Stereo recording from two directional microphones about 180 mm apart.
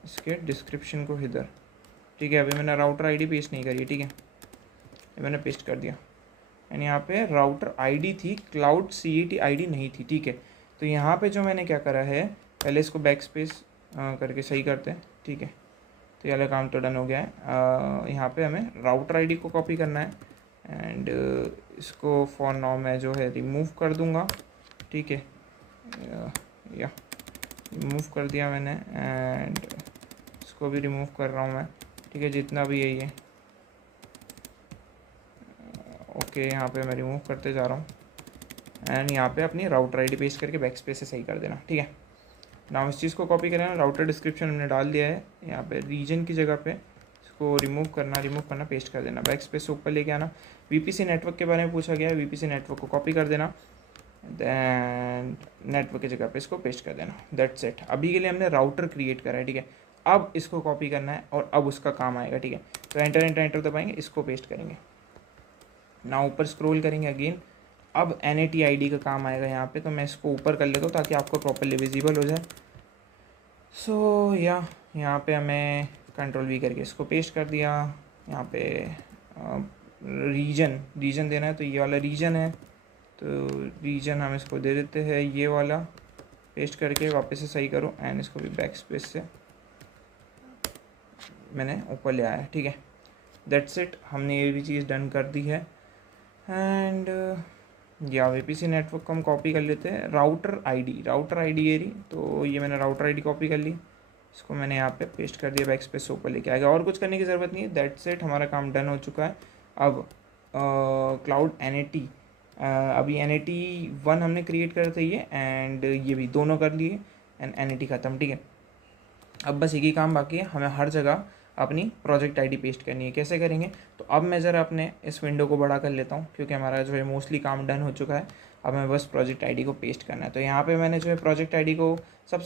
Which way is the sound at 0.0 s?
20° right (ahead or behind).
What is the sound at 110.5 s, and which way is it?
Speech, 20° right (ahead or behind).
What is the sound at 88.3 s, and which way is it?
Speech, 15° right (ahead or behind).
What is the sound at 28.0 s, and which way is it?
Speech, 15° right (ahead or behind).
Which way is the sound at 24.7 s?
15° right (ahead or behind).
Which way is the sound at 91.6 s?
15° right (ahead or behind).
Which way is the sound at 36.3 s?
15° right (ahead or behind).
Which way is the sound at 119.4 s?
15° right (ahead or behind).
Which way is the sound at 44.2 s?
15° right (ahead or behind).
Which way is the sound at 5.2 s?
20° right (ahead or behind).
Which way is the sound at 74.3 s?
15° right (ahead or behind).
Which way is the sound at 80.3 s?
15° right (ahead or behind).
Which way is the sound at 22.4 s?
20° right (ahead or behind).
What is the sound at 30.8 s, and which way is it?
Speech, 20° right (ahead or behind).